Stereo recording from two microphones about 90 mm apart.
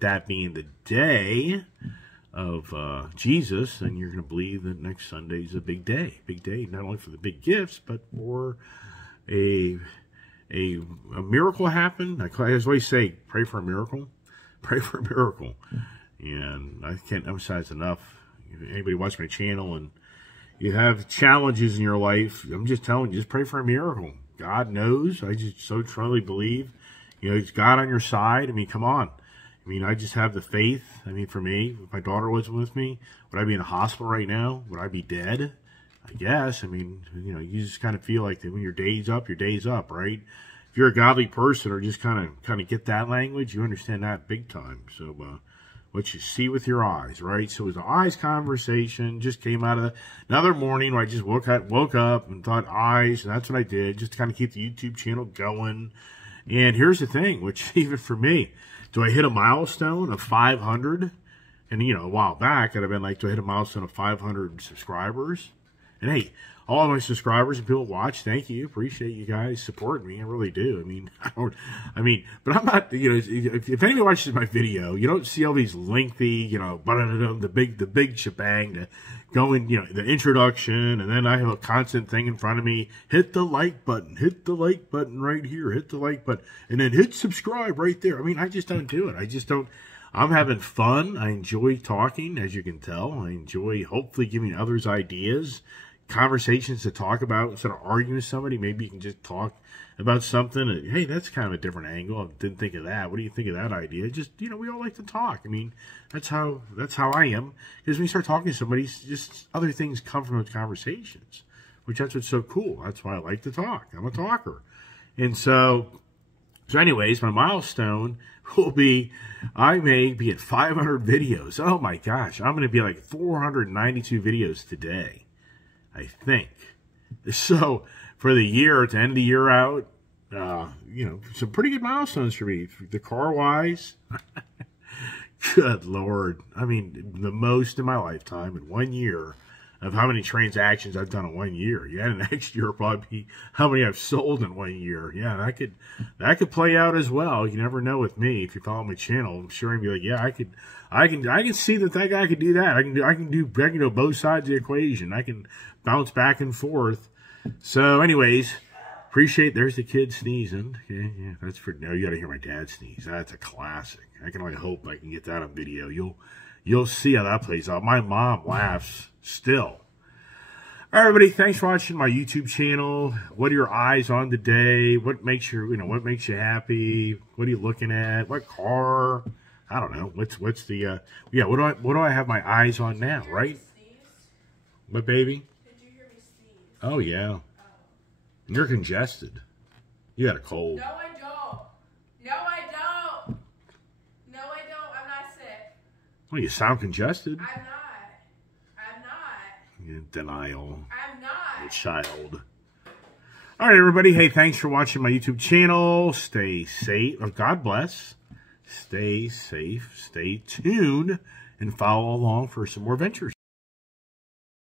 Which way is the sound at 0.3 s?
25° left (ahead or behind).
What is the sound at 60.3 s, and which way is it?
Speech, 20° left (ahead or behind).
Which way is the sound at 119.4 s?
15° left (ahead or behind).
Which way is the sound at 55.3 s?
5° left (ahead or behind).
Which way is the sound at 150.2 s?
30° left (ahead or behind).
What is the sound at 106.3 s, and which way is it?
Speech, 30° left (ahead or behind).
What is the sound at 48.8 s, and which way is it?
Speech, 20° left (ahead or behind).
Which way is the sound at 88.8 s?
20° left (ahead or behind).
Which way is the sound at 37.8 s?
20° left (ahead or behind).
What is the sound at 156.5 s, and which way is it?
Speech, 40° left (ahead or behind).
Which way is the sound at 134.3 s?
20° left (ahead or behind).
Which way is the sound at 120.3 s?
15° left (ahead or behind).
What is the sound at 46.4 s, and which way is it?
Speech, 20° left (ahead or behind).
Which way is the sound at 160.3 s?
25° left (ahead or behind).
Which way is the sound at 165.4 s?
15° left (ahead or behind).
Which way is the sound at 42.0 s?
35° left (ahead or behind).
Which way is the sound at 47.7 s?
40° left (ahead or behind).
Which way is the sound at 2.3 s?
25° left (ahead or behind).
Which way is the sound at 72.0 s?
25° left (ahead or behind).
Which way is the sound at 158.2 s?
20° left (ahead or behind).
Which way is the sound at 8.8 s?
30° left (ahead or behind).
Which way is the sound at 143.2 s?
20° left (ahead or behind).